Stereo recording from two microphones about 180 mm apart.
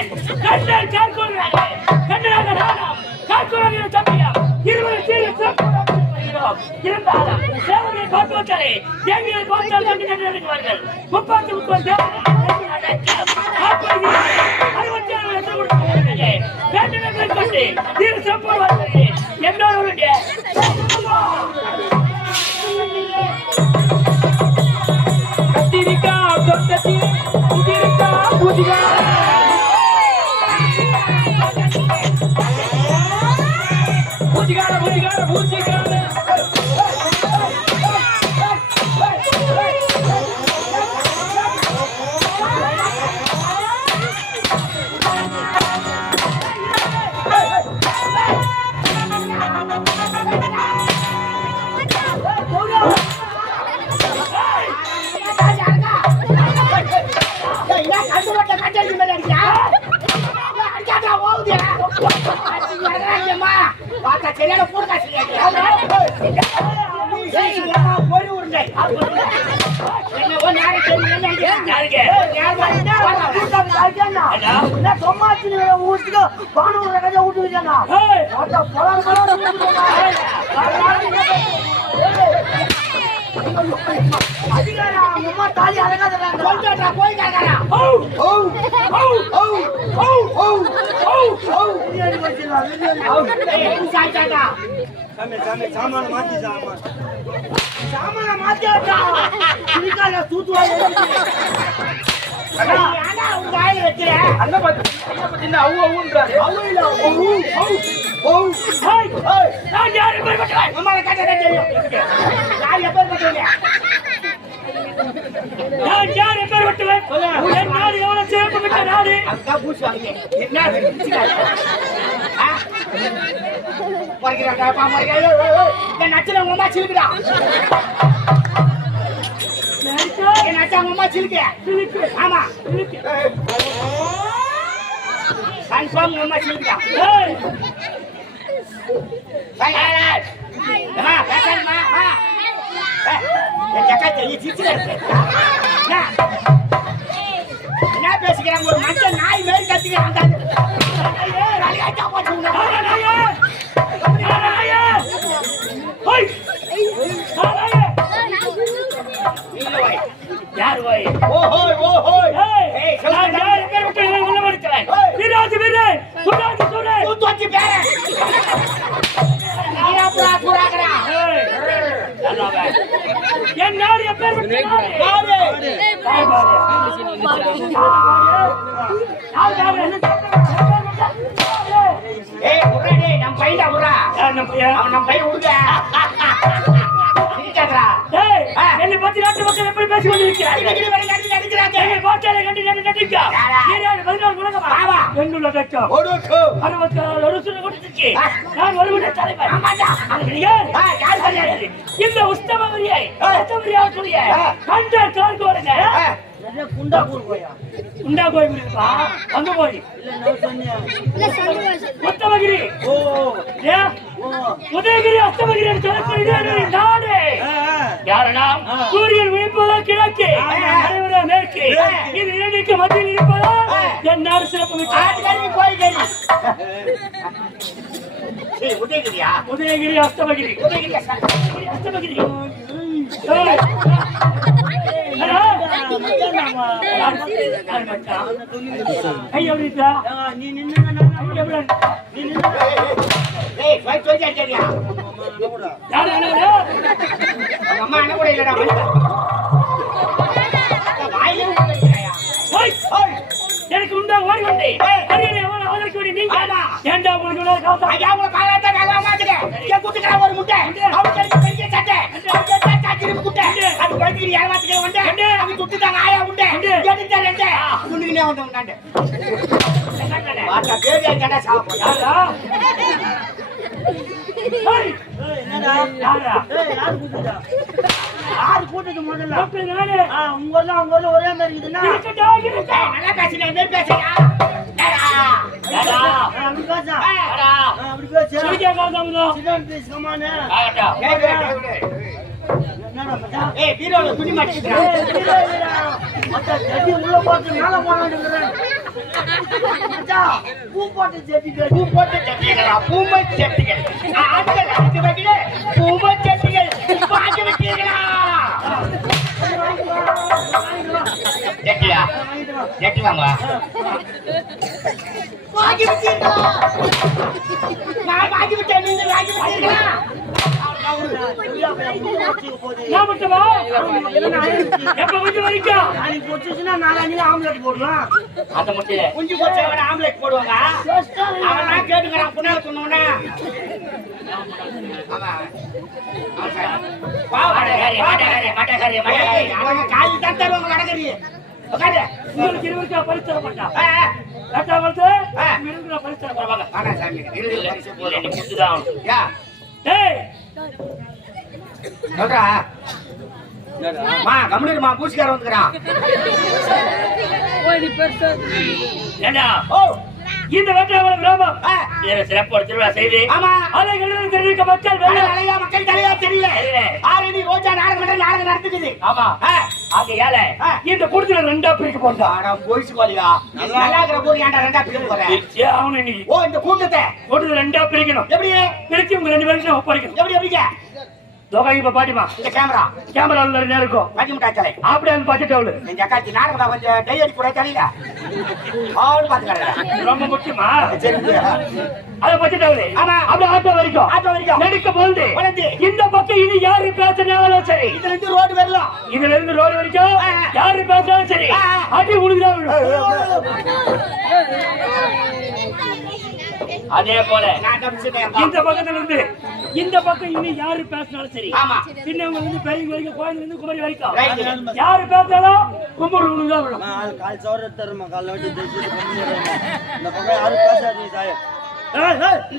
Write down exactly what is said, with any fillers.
முப்பத்தி முப்பது என்னோட கத்திரிக்கா தொட்டத்தி புதிரிக்கா புதிகா புதிகார புதிகார புதிகார சரியான போடுறா போய் உருண்டை ஊட்டுக்கு பானம் ஊட்டு வச்சாங்க அதிகாரா அம்மா தாலி அழகாத சொல்றா போய் காக்கறா ஓ ஓ ஓ ஓ ஓ ஓ ஓ நீ வச்சிரா நீ சாச்சாடா சாமே சாமே சாமான மாத்தி சாமா சாமான மாத்தியாடா இதுக்கால தூத்துவா அண்ணா அண்ணா உங்க வாயில வெச்சற அண்ணா பத்தி அண்ணா பத்தி என்ன அவு அவுன்றாரு அவு இல்ல அவு அவு ஓ ஹாய் ஹாய் நான் யாரு பேர் பட்டேன் அம்மா கட்டட தெரியும் யார் எப்ப பட்டேன் நான் யார் பேர் பட்டேன் என் நாடு எவ்வளவு சேப்பு விட்ட நாடு அக்கா பூசாங்க என்ன ஆ வரங்கடா பாமா நான் நச்சல அம்மா சிலுக்குடா நான் நச்ச அம்மா சிலுக்கு சிலுக்கு ஆமா சிலுக்கு கன்ஃபார்ம் அம்மா சிலுக்குடா ஏய் Hai hai. Ma, pesan ma, ma. Eh, jangan jadi cicil. Nah. Kenapa sekarang gua macam naik main ganti angkat. Eh, lari aja kau cuma. Ayo. Ayo. Hoi. Ayo. Ini woi. Yar woi. Oh hoi, oh hoi. Hey, salah yar कर के बोलने वाले चलाए. विराज विराज. सुना सुना. तू तो अच्छी प्यार है. पूरा पूरा करा चलो भाई ये नारी पैर पे मारे काय मारे आओ जा रे ए उरा दे नम पैदा उरा नम नम पै उडा இருக்கடா டேய் என்ன பத்தி நாட்டு மக்கள் எப்படி பேசி கொண்டிருக்கிறாய் கிடி வரை நடி நடிக்கிறாங்க ஏய் பாட்டல கண்டி நடி நடிங்க நீங்க பதினாறு குலங்க பாவா எண்ணுல டக்க ஓடுக்கு அறுபத்தாறு வருஷம் கொடுத்துச்சு நான் ஒருவனே தலைவர் ஆமாடா நீங்க யார் சொல்றாரு இந்த உஸ்தமவரியை உஸ்தமவரியா சொல்லியே கண்ட கால் கோரங்க என்ன குண்டா கூர் போயா குண்டா போய் விடுப்பா அங்க போய் இல்ல நான் சொன்னேன் இல்ல சொல்லுங்க உஸ்தமகிரி ஓ ஏ உதயகிரி அஸ்தமகிரி சொல்லப்படுகிறது நாடு யாரனா சூரியன் உதிப்பதா கிழக்கு அரைவரா மேற்கு இது இரண்டுக்கு மத்தியில் இருப்பதா என் நாடு சிறப்பு உதயகிரியா? உதயகிரி அஷ்டமகிரி. உதயகிரி அஷ்டமகிரி. நீ நின்னு நீ நின்னு அம்மா என்ன கூட இல்லடா எனக்கு உண்டா ஓடி வந்தே நீங்க ஏண்டா உங்களுக்கு ஐயா உங்க காலாட்ட நல்லா மாத்துங்க ஏ குட்டிக்கற ஒரு முட்டை அவங்க பெரிய சட்டை அவங்க சாச்சி முட்டை அது பைக்கு ஏமாத்திக்க வந்தே அவங்க சுத்திட்டாங்க ஆயா உண்டே எடுத்து ரெண்டே குண்டினே வந்து உண்டாண்டே வாடா பேரியா கடை சாவு யாரா ஏய் என்னடா யாரா ஏய் யார் கூட்டிடா யார் கூட்டிட்டு முதல்ல அப்படி நானே ஆ உங்க எல்லாம் உங்க எல்லாம் ஒரே மாதிரி இருக்குதுன்னா இருக்கடா இருக்கடா நல்லா பேசினே என்ன பேசியா யாரா அப்படி பேசா யாரா அப்படி பேசா சரியா காதங்க சிதன் ப்ளீஸ் கம் ஆன் ஆடா என்னடா மச்சான் ஏய் பீரோல துணி மாட்டிக்கிறா பீரோ இல்லடா மச்சான் ஜெட்டி உள்ள போட்டு மேல போறான்ங்கறேன் மச்சான் பூ போட்டு ஜெட்டிங்க பூ போட்டு ஜெட்டிங்கடா பூமை ஜெட்டிங்க ஆட்கள் அடிச்சு வைக்கல பூமை ஜெட்டிங்க பாட்டு வைக்கீங்களா ஜெட்டியா ஜெட்டி வாங்க வாங்கி விட்டீங்களா நான் வாங்கி விட்டேன் நீங்க வாங்கி விட்டீங்களா நான் மட்டுமா எப்ப வந்து வரைக்கும் நாளைக்கு போச்சுன்னா நாளைக்கு ஆம்லெட் போடலாம் அத மட்டும் குஞ்சு போச்சவன ஆம்லெட் போடுவாங்க அவன் நான் கேட்டுங்கறான் புனால சொன்னவனே ஆமா வா மாட்டகாரி மாட்டகாரி மாட்டகாரி மாட்டகாரி அவங்க கால் தான் தருவாங்க நடக்கறீ உட்காரு உங்களுக்கு இருவருக்கா பரிசர மாட்டா லட்டா வந்து மிருங்கற பரிசர போவாங்க ஆனா சாமி இருது பரிசர போல நீ புடிச்சுதான் யா டேய் சொல்றா மா கம்முனு மா பூசிக்கார வந்துக்கறான் ஓடி பெருசா ஏண்டா ஓ இந்த வட்டவள கிராமம் ஏற சிறப்பு திருவிழா செய்தி ஆமா அலைகள் தெரிவிக்க மக்கள் வெள்ள அலையா மக்கள் தலையா தெரியல ஆல்ரெடி ரோஜா நாடகம் நாடகம் நடந்துக்குது ஆமா ஆகையால இந்த குடுத்துல ரெண்டா பிரிக்க போறா நான் போய்ஸ் கோலியா நல்லா இருக்கற போய் ஏன்டா ரெண்டா பிரிக்க போறே ஏ அவனே நீ ஓ இந்த கூட்டத்தை குடுத்துல ரெண்டா பிரிக்கணும் எப்படி பிரிச்சு உங்க ரெண்டு பேரும் ஒப்படைக்கணும் எப்படி எப்படிங்க தோகாய் இப்ப பாட்டிமா இந்த கேமரா கேமரால நேரா இருக்கும் பாட்டி முட்டாச்சலை அப்படியே அந்த பாட்டி டவுல் இந்த அக்காச்சி நாடகம் கொஞ்சம் டை அடி கூட தெரியல ஆள் பாத்துக்கறேன் ரொம்ப முக்கியமா சரி அத பாட்டி டவுல் ஆமா அப்படியே ஆட்டோ வரைக்கும் ஆட்டோ வரைக்கும் நடிக்க போல்து வந்து இந்த பக்கம் இது யாரு பேசனாலும் சரி இதுல இருந்து ரோட் வரலாம் இதுல இருந்து ரோட் வரைக்கும் யாரு பேசனாலும் சரி அடி உளுதா அதே போல நான் தப்பிச்சிட்டேன் இந்த பக்கத்துல இருந்து இந்த பக்கம் இனி யாரு பேசினாலும் சரி ஆமா பின்னவங்க வந்து பெரிய வரைக்கும் கோயில்ல இருந்து குமரி வரைக்கும் யாரு பேசினாலும் கும்பர் உளுதா விடும் கால் சவர தரமா கால் ஓட்டி இந்த பக்கம் யாரு பேசாதீங்க சாய் ஏய் ஏய்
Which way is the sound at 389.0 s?
15° left (ahead or behind).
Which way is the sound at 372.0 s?
20° left (ahead or behind).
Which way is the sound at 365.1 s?
15° left (ahead or behind).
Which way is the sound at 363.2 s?
15° left (ahead or behind).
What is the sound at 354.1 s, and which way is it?
Speech, 10° left (ahead or behind).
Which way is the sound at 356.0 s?
40° right (ahead or behind).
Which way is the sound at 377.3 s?
5° left (ahead or behind).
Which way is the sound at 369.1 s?
15° left (ahead or behind).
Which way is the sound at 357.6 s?
60° left (ahead or behind).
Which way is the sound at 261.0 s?
Centre (ahead or behind).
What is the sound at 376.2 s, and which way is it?
A man's voice, 15° left (ahead or behind).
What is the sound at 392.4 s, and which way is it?
Speech, 15° left (ahead or behind).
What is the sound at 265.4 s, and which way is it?
A woman's voice, 10° left (ahead or behind).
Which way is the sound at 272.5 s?
40° right (ahead or behind).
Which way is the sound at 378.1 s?
15° left (ahead or behind).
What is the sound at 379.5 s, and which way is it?
A man's voice, 5° left (ahead or behind).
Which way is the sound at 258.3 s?
10° left (ahead or behind).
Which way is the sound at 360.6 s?
5° left (ahead or behind).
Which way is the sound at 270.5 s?
10° left (ahead or behind).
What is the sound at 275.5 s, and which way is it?
Speech, 20° right (ahead or behind).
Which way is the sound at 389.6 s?
Centre (ahead or behind).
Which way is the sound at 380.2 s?
20° left (ahead or behind).